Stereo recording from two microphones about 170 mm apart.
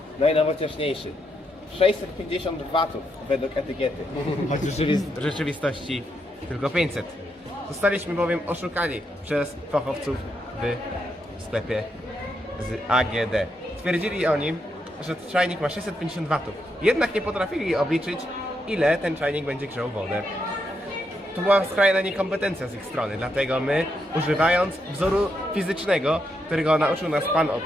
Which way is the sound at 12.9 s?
5° right (ahead or behind).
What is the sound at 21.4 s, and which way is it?
Speech, 10° right (ahead or behind).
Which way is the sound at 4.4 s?
45° left (ahead or behind).